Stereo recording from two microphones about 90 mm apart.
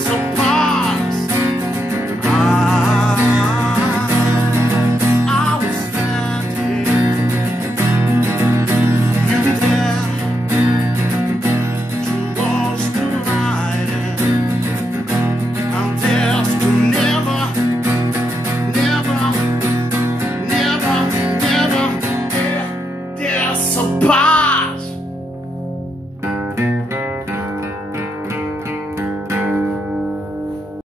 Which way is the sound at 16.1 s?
10° left (ahead or behind).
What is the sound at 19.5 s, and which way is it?
Music, 35° right (ahead or behind).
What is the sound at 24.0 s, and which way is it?
Music, 15° left (ahead or behind).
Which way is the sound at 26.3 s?
25° right (ahead or behind).